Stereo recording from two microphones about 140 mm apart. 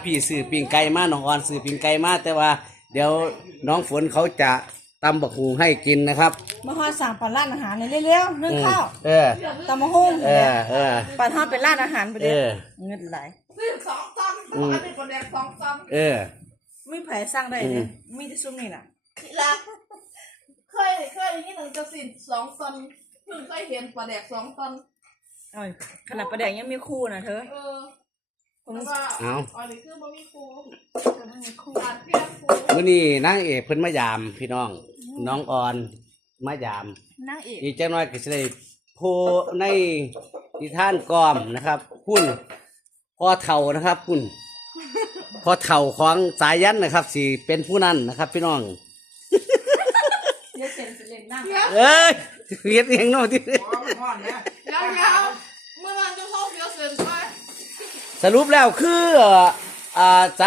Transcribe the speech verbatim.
พี่ซื้อปิ้งไก่มาน้องออนซื้อปิ้งไก่มาแต่ว่าเดี๋ยวน้องฝนเขาจะตำบักหูให้กินนะครับมาฮอดสั่งปั่นร้านอาหารเลยเร็วๆนึ่งข้าวเออตำมะฮุ่งเออเออปั่นฮอดเป็นร้านอาหารไปเลยเงินไหลซื้อสองซ้ำอันนี้คนแดงสองซ้ำเออไม่แผลสร้างได้เลยมีที่ซุ้มนี่น่ะละเคยเคยนี่หนึ่งจะสิสองซ้ำเพิ่งเคยเห็นปลาแดกสองซ้ำเอ้ยขนาดปลาแดกยังมีคู่นะเธอเออเอาอันนี้คือบ่มีคู่มันมีคู่อัดเพี้ยนคู่มื้อนี้นางเอกเพิ่นมายามพี่น้องน้องออนมายามนางเอกอีกจังน้อยก็สิได้โพในนิทานกอมนะครับพุ่นพ่อเฒ่านะครับพุ่นพ่อเฒ่าของสายยันนะครับสิเป็นผู้นั้นนะครับพี่น้องเดี๋ยวเซ็นสิเล่นน้ำเอ้ยเฮ็ดเองเนาะติยาวๆเมื่อวานจะเข้าเดี๋ยวเซ็นไปสรุปแล้วคืออ่า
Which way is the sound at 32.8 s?
25° left (ahead or behind).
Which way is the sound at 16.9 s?
20° left (ahead or behind).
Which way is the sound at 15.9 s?
15° right (ahead or behind).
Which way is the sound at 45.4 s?
5° left (ahead or behind).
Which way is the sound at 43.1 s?
10° left (ahead or behind).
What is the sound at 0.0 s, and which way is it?
A man's voice, 15° left (ahead or behind).